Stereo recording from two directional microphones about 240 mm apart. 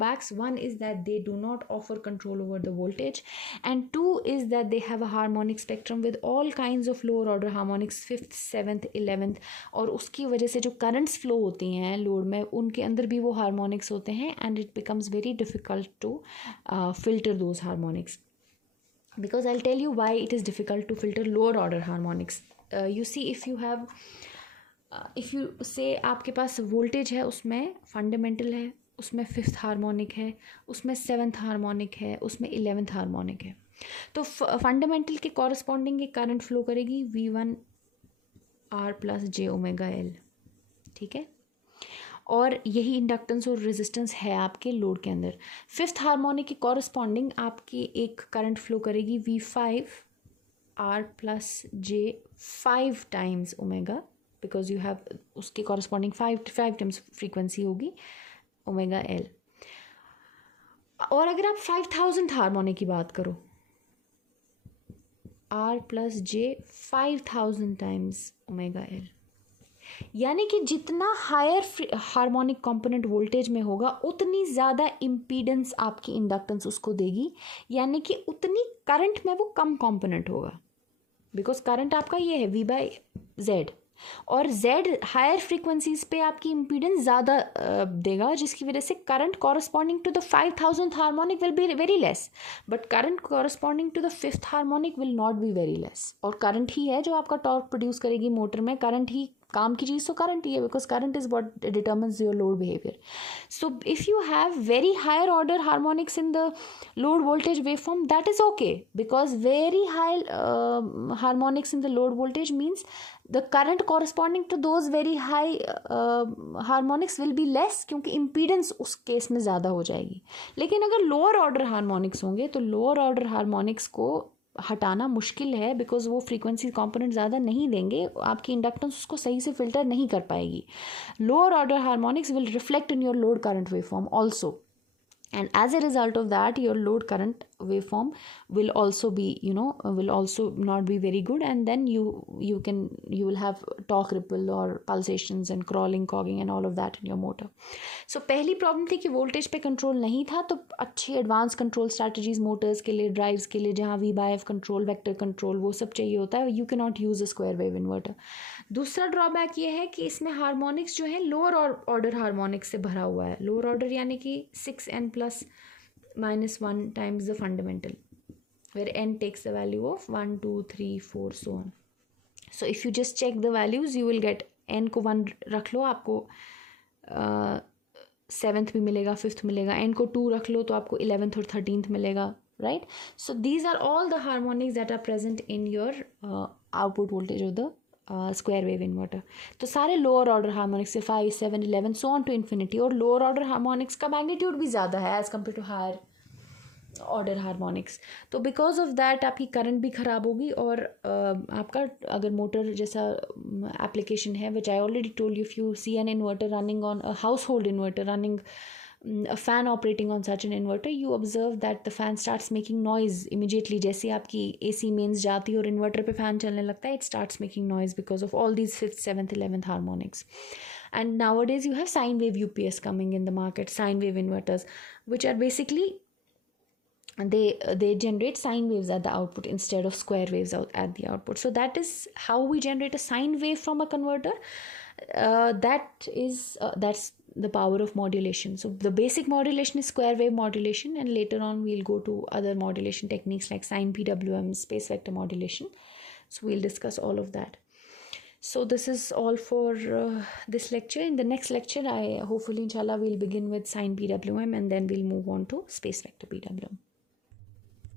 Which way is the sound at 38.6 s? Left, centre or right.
Left.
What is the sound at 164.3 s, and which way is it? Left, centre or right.
Speech, left.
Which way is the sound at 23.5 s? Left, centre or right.
Left.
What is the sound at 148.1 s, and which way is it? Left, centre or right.
A woman's voice, left.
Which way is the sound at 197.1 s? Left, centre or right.
Left.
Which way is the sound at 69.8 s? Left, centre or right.
Left.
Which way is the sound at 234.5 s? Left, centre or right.
Left.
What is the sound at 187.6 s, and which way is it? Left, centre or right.
A woman's voice, left.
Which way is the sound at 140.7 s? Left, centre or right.
Left.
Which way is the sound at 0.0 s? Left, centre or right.
Left.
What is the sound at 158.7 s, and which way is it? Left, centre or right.
A woman's voice, left.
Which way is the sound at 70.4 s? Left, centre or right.
Left.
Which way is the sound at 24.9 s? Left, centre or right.
Centre.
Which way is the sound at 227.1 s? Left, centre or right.
Left.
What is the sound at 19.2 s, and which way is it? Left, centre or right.
Speech, left.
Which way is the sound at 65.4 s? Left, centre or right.
Left.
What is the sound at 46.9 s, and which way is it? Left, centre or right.
Speech, left.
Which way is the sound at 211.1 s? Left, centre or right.
Left.